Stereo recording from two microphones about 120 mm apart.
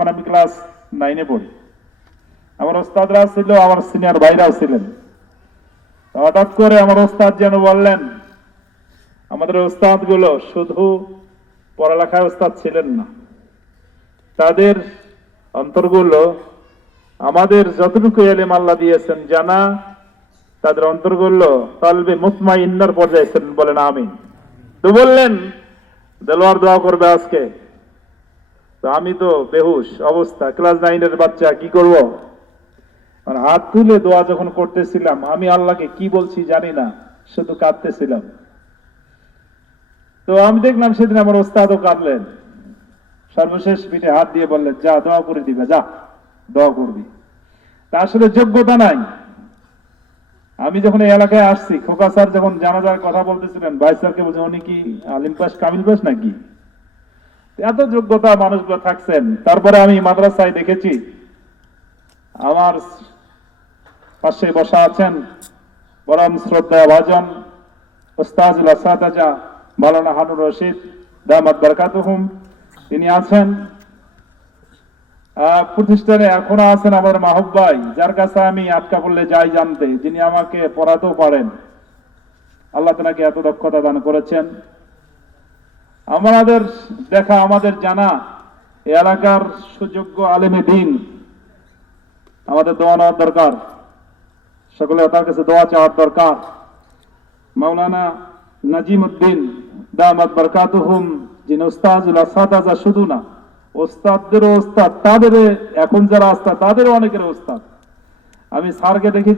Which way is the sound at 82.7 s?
65° right (ahead or behind).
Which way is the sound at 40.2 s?
55° right (ahead or behind).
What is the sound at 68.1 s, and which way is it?
A man's voice, 70° right (ahead or behind).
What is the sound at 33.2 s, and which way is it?
A man's voice, 70° right (ahead or behind).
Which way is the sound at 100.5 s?
65° right (ahead or behind).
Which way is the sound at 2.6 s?
65° right (ahead or behind).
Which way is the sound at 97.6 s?
60° right (ahead or behind).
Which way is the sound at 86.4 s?
65° right (ahead or behind).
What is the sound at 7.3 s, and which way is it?
A man's voice, 70° right (ahead or behind).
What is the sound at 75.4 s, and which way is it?
A man's voice, 65° right (ahead or behind).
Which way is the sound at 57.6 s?
60° right (ahead or behind).